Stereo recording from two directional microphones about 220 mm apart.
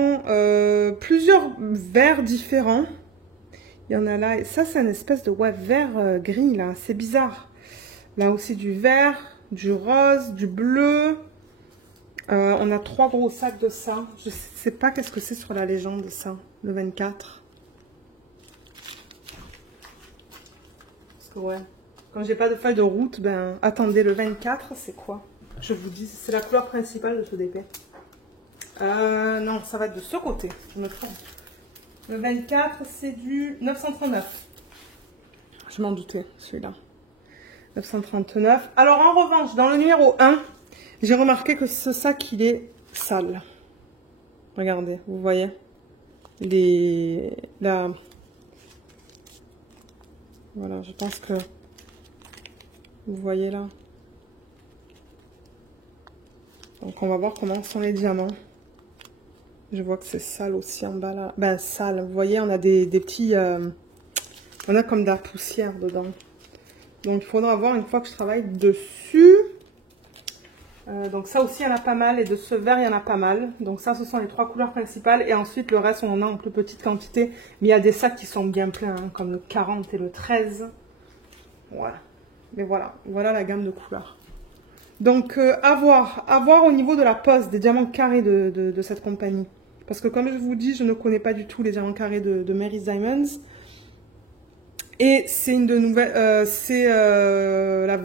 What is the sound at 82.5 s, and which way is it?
Speech, 45° right (ahead or behind).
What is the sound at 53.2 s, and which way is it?
Speech, 25° right (ahead or behind).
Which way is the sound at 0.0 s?
40° right (ahead or behind).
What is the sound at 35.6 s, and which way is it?
Speech, 25° right (ahead or behind).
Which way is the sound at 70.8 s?
40° right (ahead or behind).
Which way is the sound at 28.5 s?
55° left (ahead or behind).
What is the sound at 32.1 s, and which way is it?
Speech, 45° right (ahead or behind).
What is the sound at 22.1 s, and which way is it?
Speech, 50° right (ahead or behind).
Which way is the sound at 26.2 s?
55° left (ahead or behind).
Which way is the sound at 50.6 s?
30° right (ahead or behind).